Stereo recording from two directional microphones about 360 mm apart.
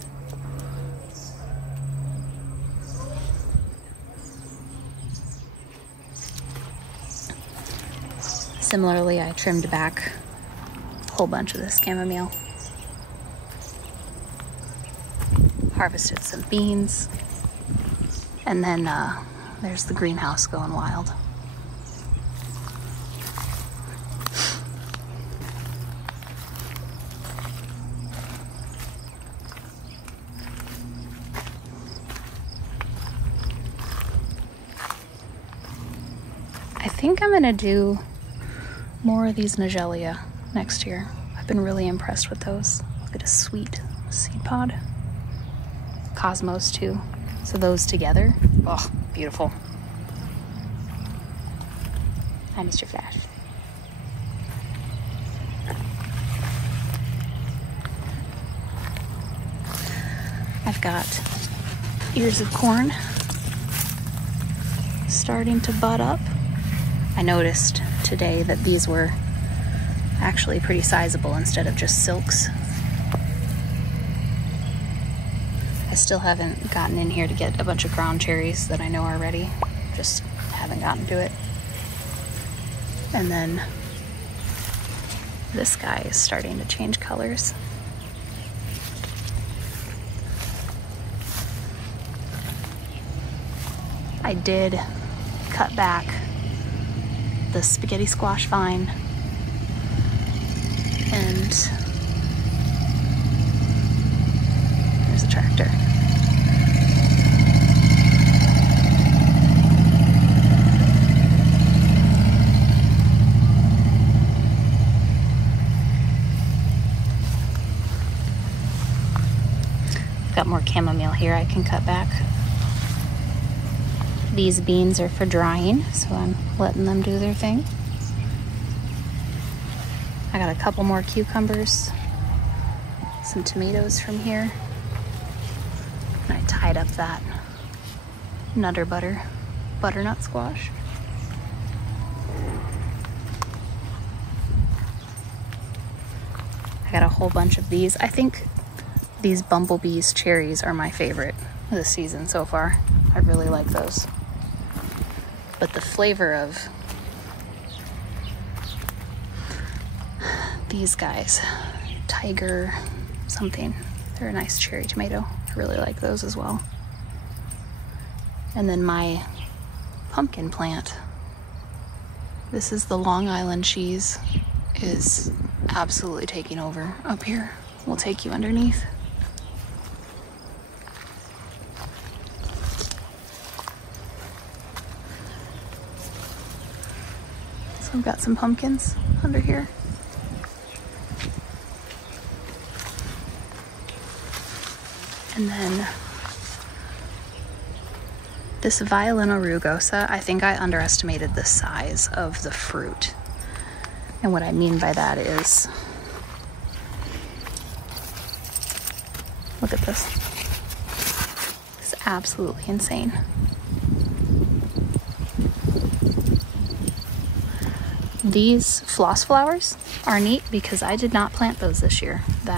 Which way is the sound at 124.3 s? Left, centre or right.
Centre.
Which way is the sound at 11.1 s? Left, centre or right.
Centre.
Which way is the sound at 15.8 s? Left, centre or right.
Centre.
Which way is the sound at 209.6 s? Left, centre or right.
Centre.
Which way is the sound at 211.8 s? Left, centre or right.
Centre.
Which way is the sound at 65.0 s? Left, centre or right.
Centre.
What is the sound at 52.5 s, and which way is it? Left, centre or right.
Speech, centre.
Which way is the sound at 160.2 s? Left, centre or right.
Centre.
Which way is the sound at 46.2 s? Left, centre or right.
Centre.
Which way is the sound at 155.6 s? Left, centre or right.
Centre.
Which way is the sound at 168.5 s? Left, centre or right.
Centre.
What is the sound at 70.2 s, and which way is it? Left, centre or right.
Speech, centre.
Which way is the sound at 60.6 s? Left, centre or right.
Centre.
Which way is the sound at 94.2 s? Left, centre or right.
Centre.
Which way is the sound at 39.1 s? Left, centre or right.
Centre.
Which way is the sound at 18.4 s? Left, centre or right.
Centre.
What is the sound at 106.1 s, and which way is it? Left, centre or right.
Vehicle, left.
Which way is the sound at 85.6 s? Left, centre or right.
Centre.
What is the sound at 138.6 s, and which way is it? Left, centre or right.
Speech, centre.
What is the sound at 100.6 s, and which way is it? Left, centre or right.
Vehicle, left.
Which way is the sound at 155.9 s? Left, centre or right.
Centre.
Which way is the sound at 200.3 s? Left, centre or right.
Centre.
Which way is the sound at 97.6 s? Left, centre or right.
Centre.